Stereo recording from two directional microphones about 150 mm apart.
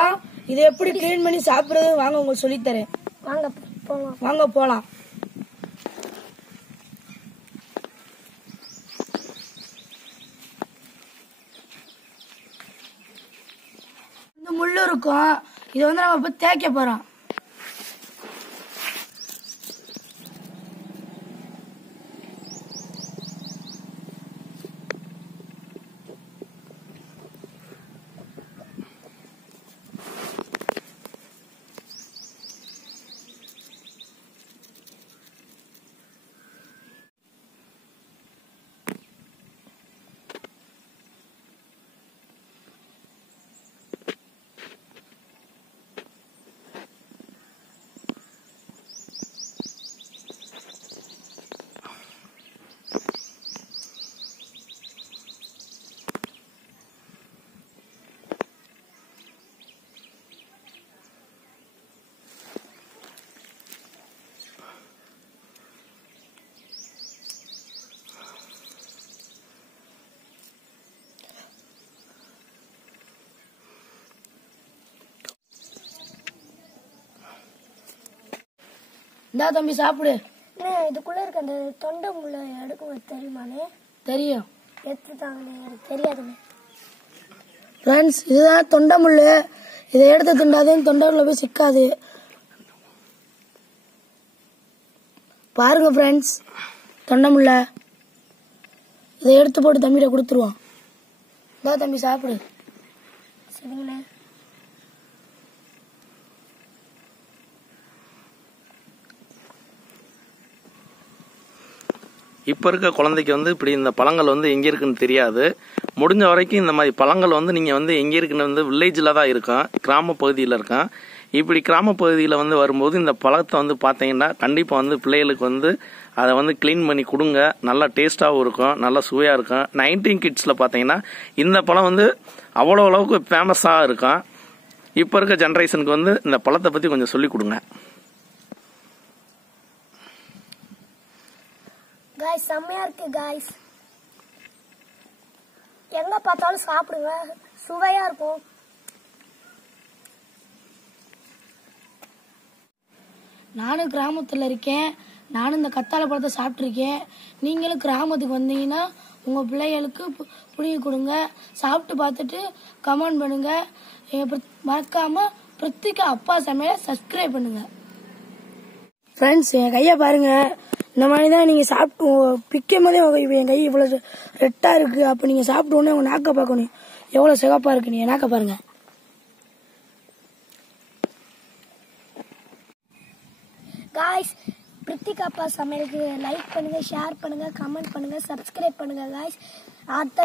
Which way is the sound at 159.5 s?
45° left (ahead or behind).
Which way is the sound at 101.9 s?
20° left (ahead or behind).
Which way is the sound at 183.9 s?
Centre (ahead or behind).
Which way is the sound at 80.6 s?
15° right (ahead or behind).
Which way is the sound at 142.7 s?
15° right (ahead or behind).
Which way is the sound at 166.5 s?
40° left (ahead or behind).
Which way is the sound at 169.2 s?
20° left (ahead or behind).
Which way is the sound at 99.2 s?
30° left (ahead or behind).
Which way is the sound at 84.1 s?
5° left (ahead or behind).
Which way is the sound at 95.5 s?
20° left (ahead or behind).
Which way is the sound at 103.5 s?
20° left (ahead or behind).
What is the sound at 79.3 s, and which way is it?
A woman's voice, 5° left (ahead or behind).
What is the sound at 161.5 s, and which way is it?
A woman's voice, 40° left (ahead or behind).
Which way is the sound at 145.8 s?
15° right (ahead or behind).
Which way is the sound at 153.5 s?
40° left (ahead or behind).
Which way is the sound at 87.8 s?
25° left (ahead or behind).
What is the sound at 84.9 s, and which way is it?
Speech, 15° right (ahead or behind).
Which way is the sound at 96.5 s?
5° left (ahead or behind).